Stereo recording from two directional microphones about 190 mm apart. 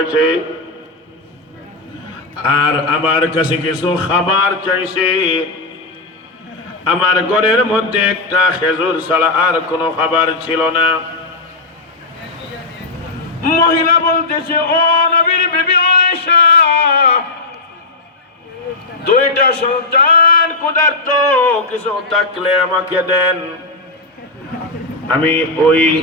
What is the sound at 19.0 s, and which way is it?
A man's voice, 55° left (ahead or behind).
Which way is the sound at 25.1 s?
10° left (ahead or behind).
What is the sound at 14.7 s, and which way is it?
Music, 55° left (ahead or behind).